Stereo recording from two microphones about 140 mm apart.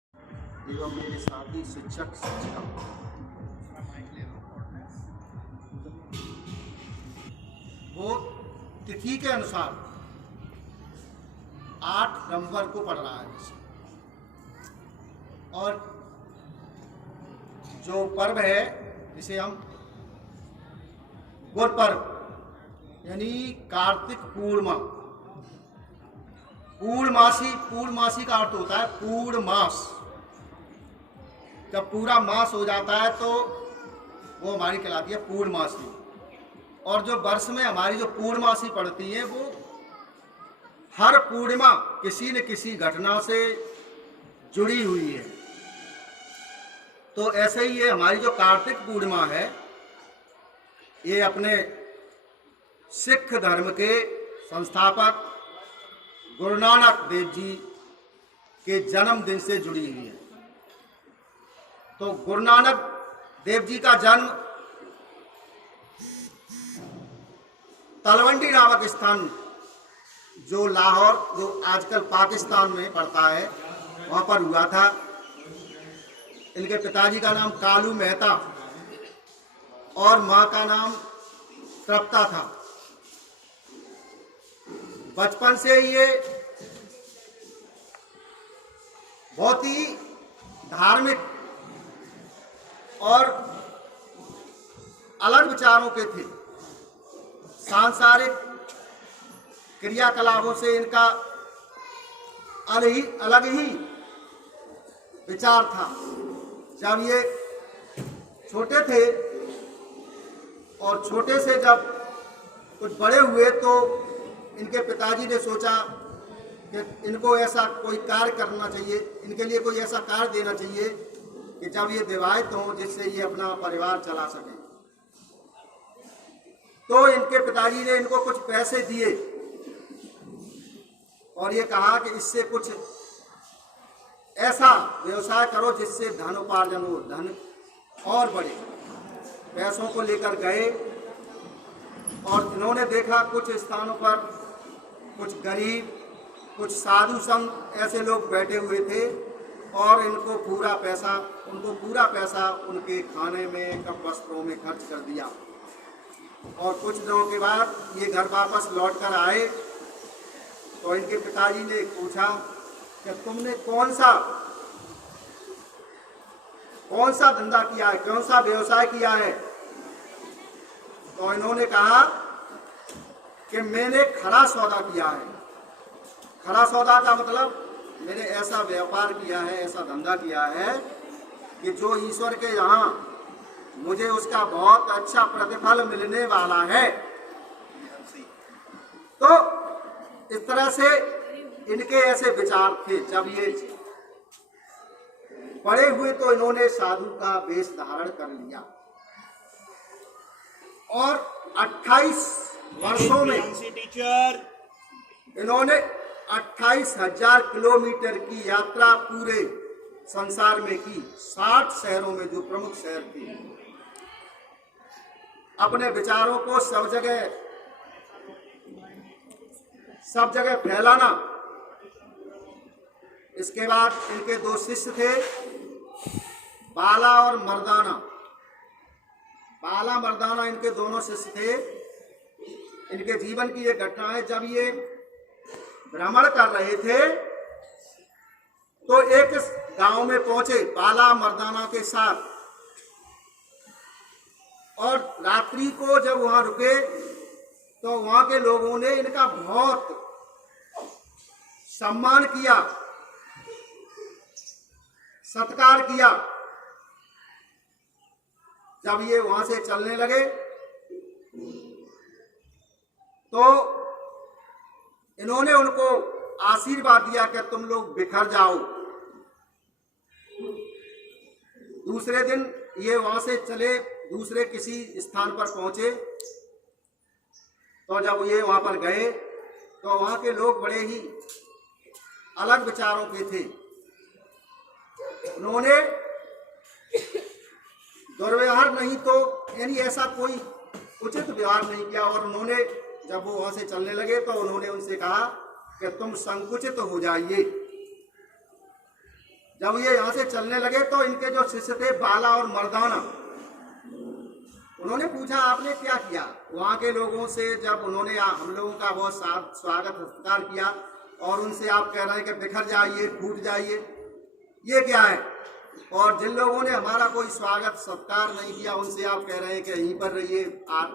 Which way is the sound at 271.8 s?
15° left (ahead or behind).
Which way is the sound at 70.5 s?
20° left (ahead or behind).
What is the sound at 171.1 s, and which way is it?
A man's voice, 20° left (ahead or behind).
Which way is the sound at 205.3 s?
15° left (ahead or behind).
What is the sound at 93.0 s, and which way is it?
A man's voice, 15° left (ahead or behind).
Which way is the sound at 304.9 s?
15° left (ahead or behind).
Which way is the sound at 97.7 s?
15° left (ahead or behind).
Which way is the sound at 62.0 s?
10° left (ahead or behind).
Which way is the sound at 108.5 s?
25° left (ahead or behind).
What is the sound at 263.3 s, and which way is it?
A man's voice, 15° left (ahead or behind).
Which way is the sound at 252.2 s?
15° left (ahead or behind).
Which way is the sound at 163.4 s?
20° left (ahead or behind).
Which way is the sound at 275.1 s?
15° left (ahead or behind).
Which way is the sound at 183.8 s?
15° left (ahead or behind).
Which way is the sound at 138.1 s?
15° left (ahead or behind).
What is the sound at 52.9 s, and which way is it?
A man's voice, 15° left (ahead or behind).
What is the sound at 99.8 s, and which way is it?
A man's voice, 15° left (ahead or behind).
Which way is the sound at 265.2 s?
15° left (ahead or behind).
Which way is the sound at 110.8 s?
20° left (ahead or behind).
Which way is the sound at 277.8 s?
15° left (ahead or behind).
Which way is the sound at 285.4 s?
15° left (ahead or behind).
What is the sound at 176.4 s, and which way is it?
A man's voice, 20° left (ahead or behind).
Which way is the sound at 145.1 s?
15° left (ahead or behind).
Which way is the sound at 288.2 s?
20° left (ahead or behind).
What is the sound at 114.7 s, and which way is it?
A man's voice, 25° left (ahead or behind).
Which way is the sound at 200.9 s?
20° left (ahead or behind).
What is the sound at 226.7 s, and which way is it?
A man's voice, 20° left (ahead or behind).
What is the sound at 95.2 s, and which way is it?
A man's voice, 15° left (ahead or behind).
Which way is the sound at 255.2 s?
20° left (ahead or behind).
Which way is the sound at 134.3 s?
15° left (ahead or behind).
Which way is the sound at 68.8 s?
15° left (ahead or behind).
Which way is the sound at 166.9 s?
20° left (ahead or behind).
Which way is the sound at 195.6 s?
20° left (ahead or behind).